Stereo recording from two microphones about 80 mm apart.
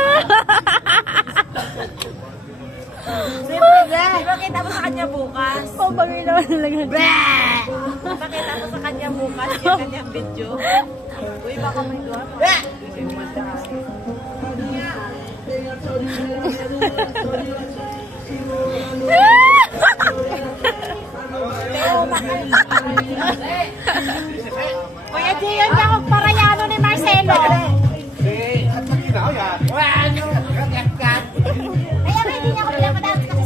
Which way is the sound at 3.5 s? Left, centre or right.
Right.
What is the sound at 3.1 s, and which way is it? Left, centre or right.
Whimper, centre.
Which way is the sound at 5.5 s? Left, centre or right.
Right.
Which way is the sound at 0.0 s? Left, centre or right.
Centre.